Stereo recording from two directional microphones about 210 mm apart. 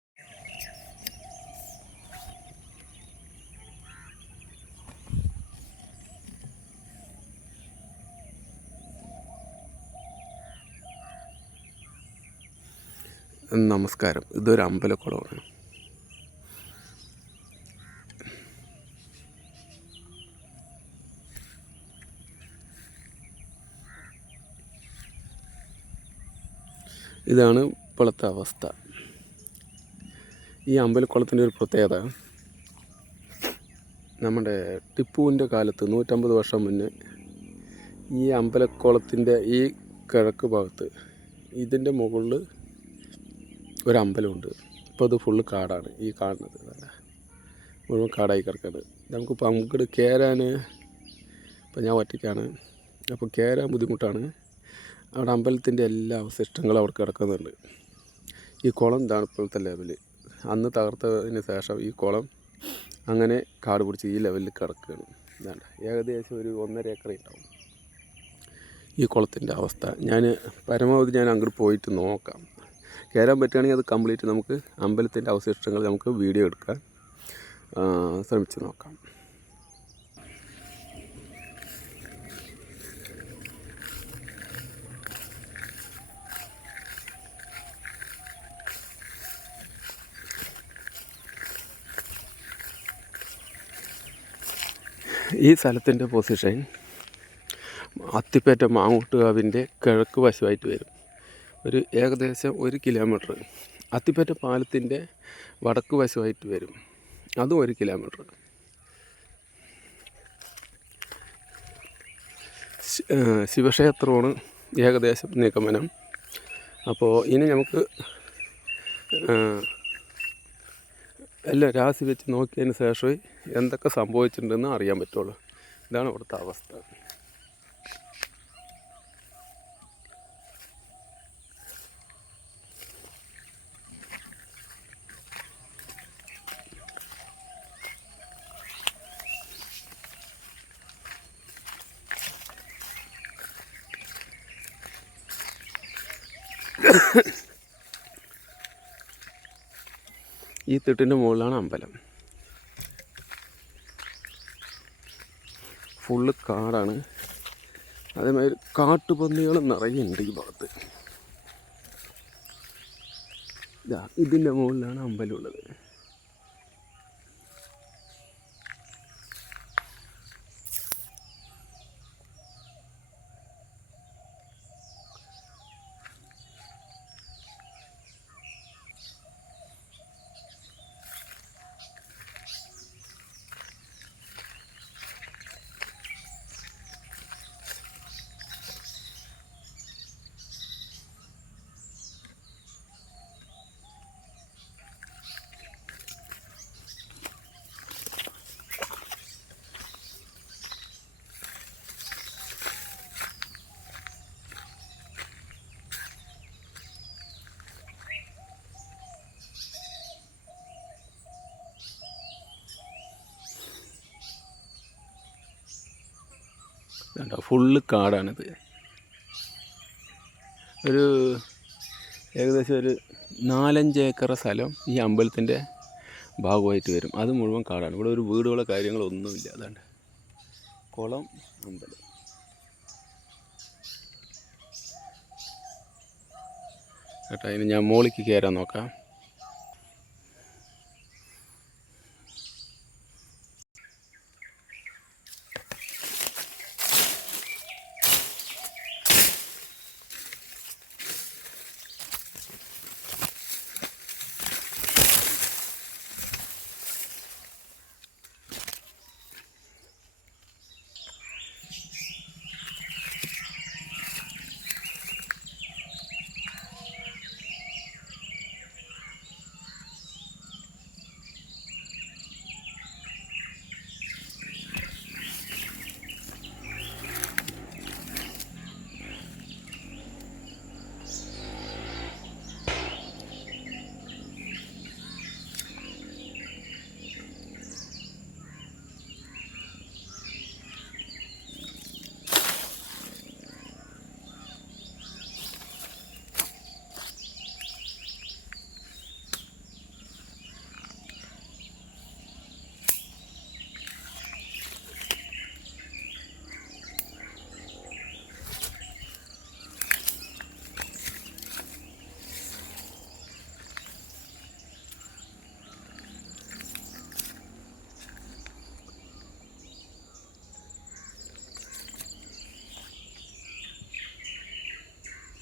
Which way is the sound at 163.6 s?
50° left (ahead or behind).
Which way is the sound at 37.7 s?
15° right (ahead or behind).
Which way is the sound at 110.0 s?
35° left (ahead or behind).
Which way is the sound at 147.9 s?
45° left (ahead or behind).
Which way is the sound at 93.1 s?
40° left (ahead or behind).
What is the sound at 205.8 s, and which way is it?
Bird, 55° left (ahead or behind).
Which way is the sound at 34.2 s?
15° right (ahead or behind).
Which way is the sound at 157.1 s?
35° left (ahead or behind).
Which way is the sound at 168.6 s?
50° left (ahead or behind).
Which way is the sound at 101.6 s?
10° left (ahead or behind).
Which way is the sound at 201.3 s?
55° left (ahead or behind).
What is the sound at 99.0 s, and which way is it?
Speech, centre (ahead or behind).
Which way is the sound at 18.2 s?
20° right (ahead or behind).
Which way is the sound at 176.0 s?
50° left (ahead or behind).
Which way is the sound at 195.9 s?
45° left (ahead or behind).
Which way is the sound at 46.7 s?
15° right (ahead or behind).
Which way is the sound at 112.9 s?
Centre (ahead or behind).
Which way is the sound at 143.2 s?
45° left (ahead or behind).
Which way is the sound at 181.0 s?
45° left (ahead or behind).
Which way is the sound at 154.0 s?
45° left (ahead or behind).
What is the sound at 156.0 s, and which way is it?
Speech, 10° left (ahead or behind).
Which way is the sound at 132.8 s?
40° left (ahead or behind).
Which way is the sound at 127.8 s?
45° left (ahead or behind).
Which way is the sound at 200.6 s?
35° left (ahead or behind).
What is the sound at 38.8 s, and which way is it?
Speech, 20° right (ahead or behind).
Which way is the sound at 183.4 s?
45° left (ahead or behind).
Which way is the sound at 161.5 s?
50° left (ahead or behind).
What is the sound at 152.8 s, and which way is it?
Vehicle, 50° left (ahead or behind).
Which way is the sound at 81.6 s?
45° left (ahead or behind).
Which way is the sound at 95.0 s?
15° left (ahead or behind).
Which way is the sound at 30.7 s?
20° right (ahead or behind).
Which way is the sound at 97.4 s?
Centre (ahead or behind).